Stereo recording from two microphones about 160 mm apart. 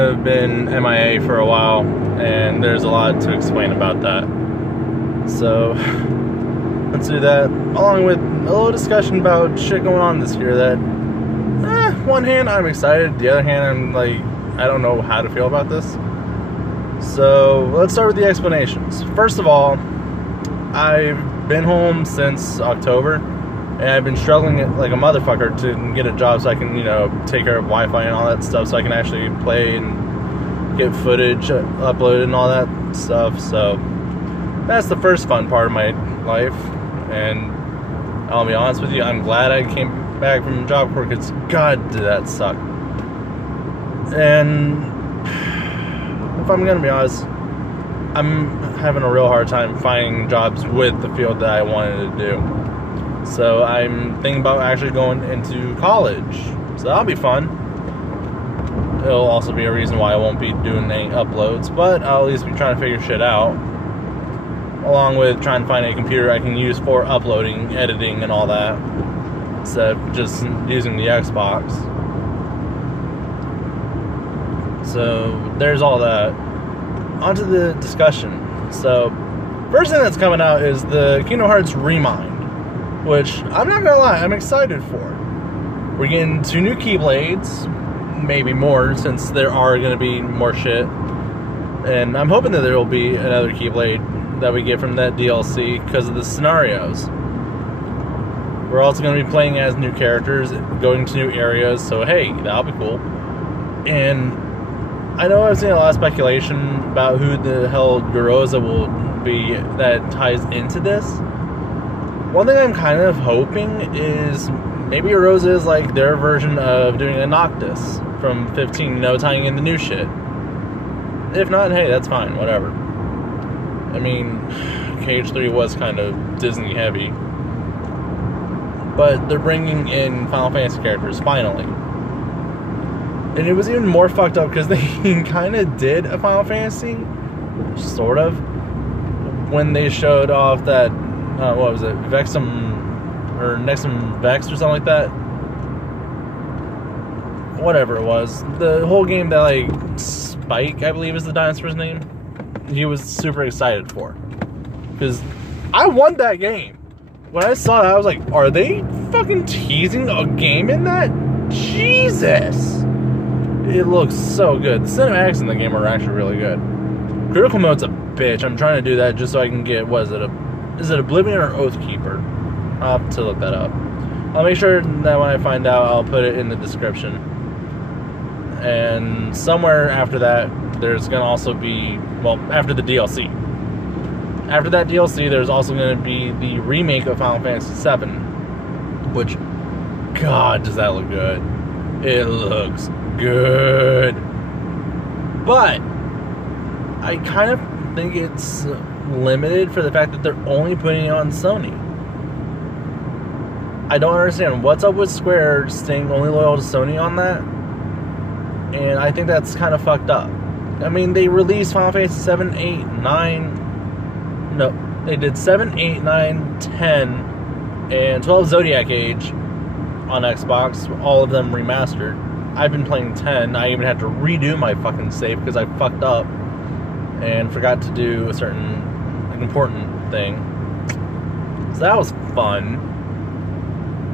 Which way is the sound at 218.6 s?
40° right (ahead or behind).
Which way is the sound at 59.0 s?
40° right (ahead or behind).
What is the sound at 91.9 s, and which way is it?
Speech, 40° right (ahead or behind).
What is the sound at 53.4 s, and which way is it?
Speech, 40° right (ahead or behind).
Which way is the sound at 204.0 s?
30° right (ahead or behind).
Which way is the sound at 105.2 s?
35° right (ahead or behind).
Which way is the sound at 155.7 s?
30° right (ahead or behind).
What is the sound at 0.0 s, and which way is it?
Speech, 25° right (ahead or behind).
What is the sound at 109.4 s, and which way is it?
Speech, 40° right (ahead or behind).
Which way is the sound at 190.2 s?
35° right (ahead or behind).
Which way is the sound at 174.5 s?
40° right (ahead or behind).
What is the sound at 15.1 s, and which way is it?
Speech, 25° right (ahead or behind).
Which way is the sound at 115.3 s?
35° right (ahead or behind).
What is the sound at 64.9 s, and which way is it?
Speech, 35° right (ahead or behind).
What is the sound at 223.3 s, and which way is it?
Speech, 35° right (ahead or behind).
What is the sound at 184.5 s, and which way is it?
Speech, 35° right (ahead or behind).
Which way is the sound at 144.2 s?
40° right (ahead or behind).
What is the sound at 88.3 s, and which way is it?
Speech, 40° right (ahead or behind).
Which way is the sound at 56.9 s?
35° right (ahead or behind).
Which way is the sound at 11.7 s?
25° right (ahead or behind).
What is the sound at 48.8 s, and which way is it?
Speech, 30° right (ahead or behind).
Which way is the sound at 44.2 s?
35° right (ahead or behind).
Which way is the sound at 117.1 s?
45° right (ahead or behind).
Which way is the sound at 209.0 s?
30° right (ahead or behind).